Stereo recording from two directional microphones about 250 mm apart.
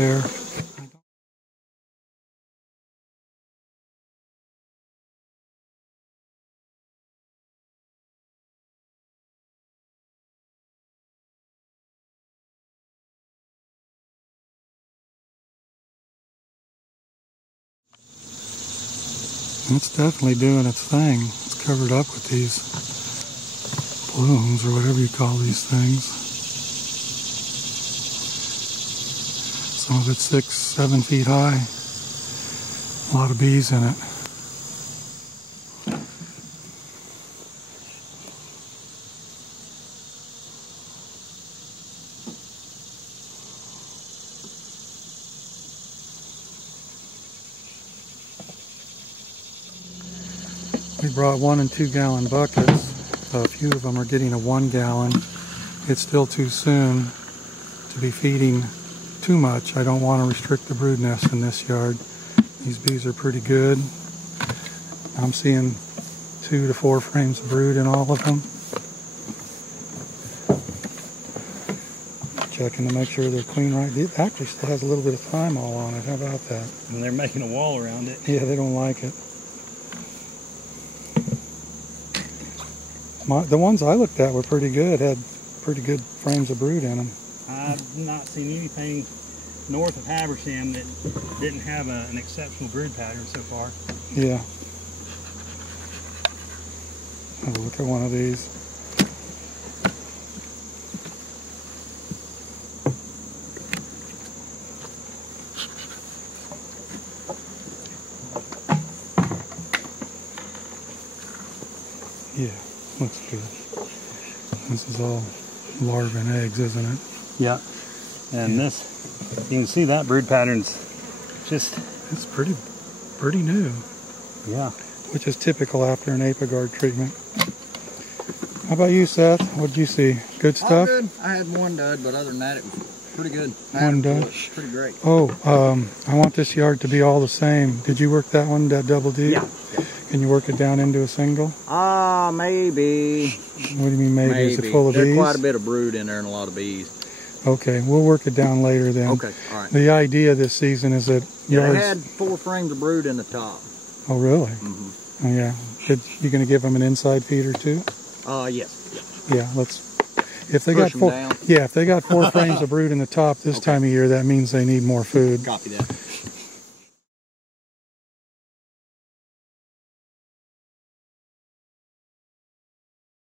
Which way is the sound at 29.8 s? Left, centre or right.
Centre.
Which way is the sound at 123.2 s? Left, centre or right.
Centre.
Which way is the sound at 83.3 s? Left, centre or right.
Centre.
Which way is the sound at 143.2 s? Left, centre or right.
Centre.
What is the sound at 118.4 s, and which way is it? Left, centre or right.
Cricket, centre.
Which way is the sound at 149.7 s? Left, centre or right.
Centre.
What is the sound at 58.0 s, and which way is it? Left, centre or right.
Speech, centre.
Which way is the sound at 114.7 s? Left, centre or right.
Centre.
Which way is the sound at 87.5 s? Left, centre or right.
Right.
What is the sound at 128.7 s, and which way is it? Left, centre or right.
Speech, centre.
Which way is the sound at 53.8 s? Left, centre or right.
Centre.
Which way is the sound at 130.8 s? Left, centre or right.
Right.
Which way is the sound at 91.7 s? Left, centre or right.
Right.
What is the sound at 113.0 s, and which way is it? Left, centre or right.
Speech, centre.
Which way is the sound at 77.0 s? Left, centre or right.
Right.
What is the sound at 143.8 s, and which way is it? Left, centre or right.
Speech, centre.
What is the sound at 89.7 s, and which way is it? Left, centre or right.
Speech, right.